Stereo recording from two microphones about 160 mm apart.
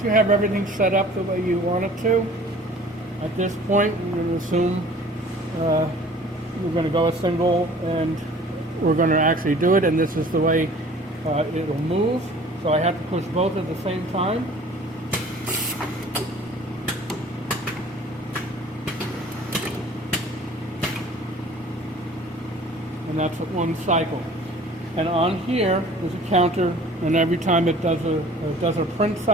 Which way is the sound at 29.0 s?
40° right (ahead or behind).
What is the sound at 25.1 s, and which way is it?
Speech, 40° right (ahead or behind).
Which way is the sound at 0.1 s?
60° right (ahead or behind).